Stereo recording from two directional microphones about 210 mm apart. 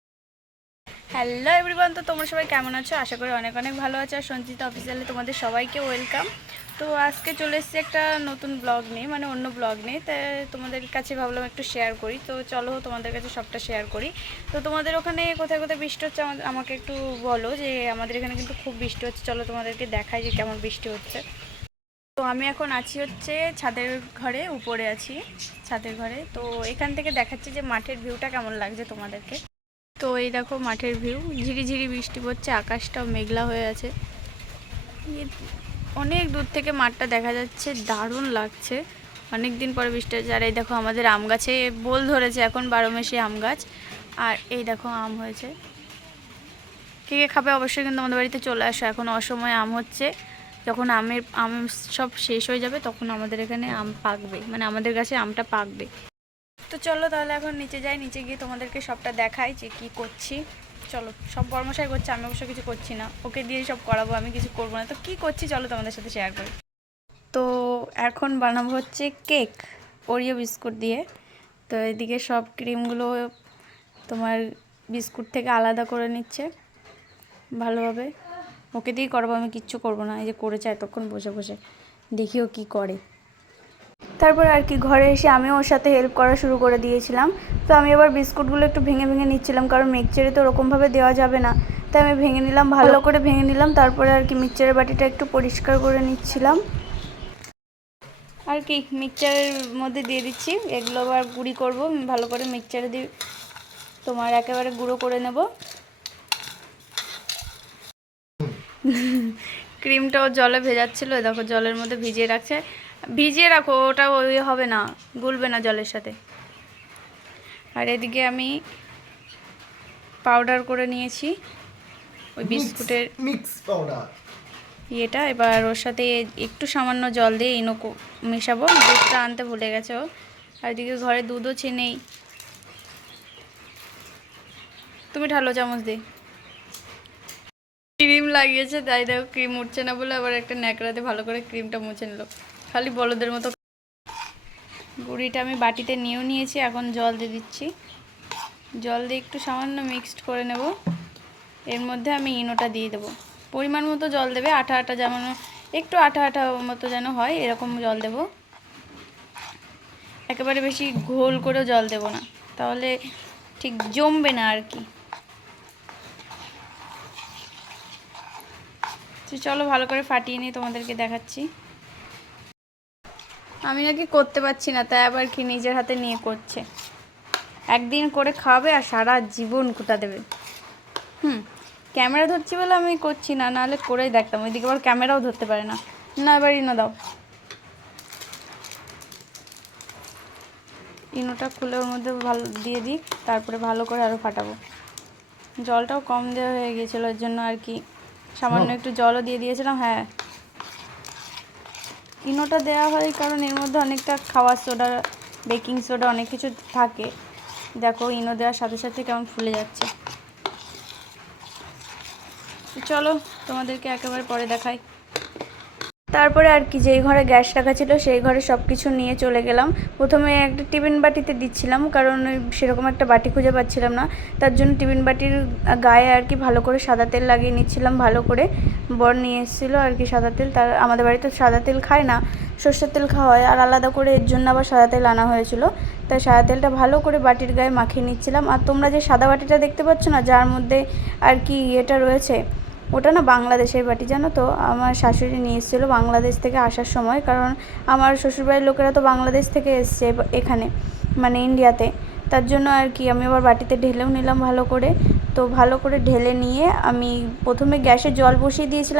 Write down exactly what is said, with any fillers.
Hello everyone, তো তোমরা সবাই কেমন আছো? আশা করি অনেক অনেক ভালো আছো। আর সঞ্চিতা অফিসিয়ালে তোমাদের সবাইকে ওয়েলকাম। তো আজকে চলে এসেছি একটা নতুন ব্লগ নিয়ে, মানে অন্য ব্লগ নিয়ে। তাই তোমাদের কাছে ভাবলাম একটু শেয়ার করি। তো চলো তোমাদের কাছে সবটা শেয়ার করি। তো তোমাদের ওখানে কোথায় কোথায় বৃষ্টি হচ্ছে আমাকে একটু বলো, যে আমাদের এখানে কিন্তু খুব বৃষ্টি হচ্ছে। চলো তোমাদেরকে দেখাই যে কেমন বৃষ্টি হচ্ছে। তো আমি এখন আছি হচ্ছে ছাদের ঘরে, উপরে আছি ছাদের ঘরে। তো এখান থেকে দেখাচ্ছি যে মাঠের ভিউটা কেমন লাগছে তোমাদেরকে। তো এই দেখো মাঠের ভিউ, ঝিরিঝিরি বৃষ্টি পড়ছে, আকাশটাও মেঘলা হয়ে আছে। অনেক দূর থেকে মাঠটা দেখা যাচ্ছে, দারুণ লাগছে। অনেক দিন পরে বৃষ্টি হচ্ছে। আর এই দেখো আমাদের আম গাছে বোল ধরেছে এখন, বারো মাসি আম গাছ। আর এই দেখো আম হয়েছে, কে কে খাবে অবশ্যই কিন্তু আমাদের বাড়িতে চলে আসো। এখন অসময়ে আম হচ্ছে, যখন আমের আম সব শেষ হয়ে যাবে তখন আমাদের এখানে আম পাকবে, মানে আমাদের গাছে আমটা পাকবে। তো চলো তাহলে এখন নিচে যাই, নিচে গিয়ে তোমাদেরকে সবটা দেখাই যে কী করছি। চলো, সব বর্মশাই করছে, আমি অবশ্য কিছু করছি না, ওকে দিয়ে সব করাবো, আমি কিছু করবো না। তো কী করছি চলো তোমাদের সাথে শেয়ার করি। তো এখন বানাবো হচ্ছে কেক, ওরিও বিস্কুট দিয়ে। তো এদিকে সব ক্রিমগুলো তোমার বিস্কুট থেকে আলাদা করে নিচ্ছে ভালোভাবে। ওকে দিয়েই করাবো, আমি কিচ্ছু করবো না। এই যে করেছে এতক্ষণ বসে বসে, দেখিও কি করে। তারপর আর কি ঘরে এসে আমিও ওর সাথে হেল্প করা শুরু করে দিয়েছিলাম। তো আমি এবার বিস্কুটগুলো একটু ভেঙে ভেঙে নিচ্ছিলাম, কারণ মিক্সচারে তো ওরকমভাবে দেওয়া যাবে না। তাই আমি ভেঙে নিলাম, ভালো করে ভেঙে নিলাম। তারপরে আর কি মিক্সচারের বাটিটা একটু পরিষ্কার করে নিচ্ছিলাম। আর কি মিক্সচারের মধ্যে দিয়ে দিচ্ছি এগুলো, আবার গুঁড়ি করবো ভালো করে। মিক্সচারে দিয়ে তোমার একেবারে গুঁড়ো করে নেব। ক্রিমটাও জলে ভেজাচ্ছিলো, দেখো জলের মধ্যে ভিজিয়ে রাখছে। ভিজিয়ে রাখো, ওটা ওই হবে না, গুলবে না জলের সাথে। আর এদিকে আমি পাউডার করে নিয়েছি ওই বিস্কুটের মিক্স পাউডার ইয়েটা। এবার ওর সাথে একটু সামান্য জল দিয়ে ইনো মেশাবো। দুধটা আনতে ভুলে গেছে ও। আর এদিকে ঘরে দুধও চেনেই, তুমি ঢালো চামচ দিয়ে। ক্রিম লাগিয়েছে তাই দেখো ক্রিম উঠছে না বলে আবার একটা ন্যাকড়াতে ভালো করে ক্রিমটা মুছে নিল, খালি বলদের মতো। গুঁড়িটা আমি বাটিতে নিয়েও নিয়েছি, এখন জল দিয়ে দিচ্ছি। জল দিয়ে একটু সামান্য মিক্সড করে নেব। এর মধ্যে আমি ইনোটা দিয়ে দেবো, পরিমাণ মতো জল দেবে। আঠা আঠা যেমন, একটু আঠা আঠা মতো যেন হয় এরকম জল দেব। একেবারে বেশি ঘোল করেও জল দেব না, তাহলে ঠিক জমবে না আর কি। চলো ভালো করে ফাটিয়ে নিয়ে তোমাদেরকে দেখাচ্ছি। আমি নাকি করতে পারছি না, তাই আবার কি নিজের হাতে নিয়ে করছে। একদিন করে খাওয়াবে আর সারা জীবন কুটা দেবে। হুম ক্যামেরা ধরছি বলে আমি করছি না, নাহলে করেই দেখতাম। ওইদিকে আবার ক্যামেরাও ধরতে পারে না। না এবার ইনো দাও, ইনোটা খুলে ওর মধ্যে ভালো দিয়ে দিই, তারপরে ভালো করে আরও ফাটাবো। জলটাও কম দেওয়া হয়ে গিয়েছিলো, ওর জন্য আর কি সামান্য একটু জলও দিয়ে দিয়েছিলাম। হ্যাঁ ইনোটা দেওয়া হয় কারণ এর মধ্যে অনেকটা খাওয়ার সোডা, বেকিং সোডা অনেক কিছু থাকে। দেখো ইনো দেওয়ার সাথে সাথে কেমন ফুলে যাচ্ছে। চলো তোমাদেরকে একেবারে পরে দেখাই। তারপরে আর কি যেই ঘরে গ্যাস রাখা ছিল সেই ঘরে সব কিছু নিয়ে চলে গেলাম। প্রথমে একটা টিফিন বাটিতে দিচ্ছিলাম, কারণ ওই সেরকম একটা বাটি খুঁজে পাচ্ছিলাম না। তার জন্য টিফিন বাটির গায়ে আর কি ভালো করে সাদা তেল লাগিয়ে নিচ্ছিলাম। ভালো করে বর নিয়ে এসেছিলো আর কি সাদা তেল। তার আমাদের বাড়িতে সাদা তেল খায় না, সর্ষের তেল খাওয়া হয়। আর আলাদা করে এর জন্য আবার সাদা তেল আনা হয়েছিল। তাই সাদা তেলটা ভালো করে বাটির গায়ে মাখিয়ে নিচ্ছিলাম। আর তোমরা যে সাদা বাটিটা দেখতে পাচ্ছ না, যার মধ্যে আর কি এটা রয়েছে, ওটা না বাংলাদেশের বাটি, জানো তো। আমার শাশুড়ি নিয়ে এসেছিলো বাংলাদেশ থেকে আসার সময়, কারণ আমার শ্বশুরবাড়ির লোকেরা তো বাংলাদেশ থেকে এসছে এখানে, মানে ইন্ডিয়াতে। তার জন্য আর কি আমি আবার বাটিতে ঢেলেও নিলাম ভালো করে। তো ভালো করে ঢেলে নিয়ে আমি প্রথমে গ্যাসে জল বসিয়ে দিয়েছিলাম।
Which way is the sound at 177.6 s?
5° left (ahead or behind).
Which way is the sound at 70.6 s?
Centre (ahead or behind).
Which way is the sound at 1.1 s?
Centre (ahead or behind).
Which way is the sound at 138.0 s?
Centre (ahead or behind).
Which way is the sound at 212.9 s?
Centre (ahead or behind).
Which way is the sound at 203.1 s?
20° left (ahead or behind).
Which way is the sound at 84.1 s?
15° right (ahead or behind).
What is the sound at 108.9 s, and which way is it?
Speech, 15° left (ahead or behind).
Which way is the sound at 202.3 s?
10° left (ahead or behind).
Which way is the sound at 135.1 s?
Centre (ahead or behind).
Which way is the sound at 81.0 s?
20° left (ahead or behind).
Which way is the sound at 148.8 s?
Centre (ahead or behind).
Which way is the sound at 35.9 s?
10° right (ahead or behind).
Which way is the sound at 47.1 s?
5° left (ahead or behind).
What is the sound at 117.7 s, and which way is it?
Speech, 5° left (ahead or behind).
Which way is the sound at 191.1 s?
5° left (ahead or behind).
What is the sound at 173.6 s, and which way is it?
A woman's voice, 20° left (ahead or behind).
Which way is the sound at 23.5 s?
Centre (ahead or behind).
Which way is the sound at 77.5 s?
5° left (ahead or behind).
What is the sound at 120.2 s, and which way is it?
Speech, centre (ahead or behind).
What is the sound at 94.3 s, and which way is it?
Speech, 15° right (ahead or behind).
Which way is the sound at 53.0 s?
10° right (ahead or behind).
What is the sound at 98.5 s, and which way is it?
Speech, centre (ahead or behind).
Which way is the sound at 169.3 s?
Centre (ahead or behind).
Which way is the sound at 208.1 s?
10° left (ahead or behind).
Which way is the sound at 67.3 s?
Centre (ahead or behind).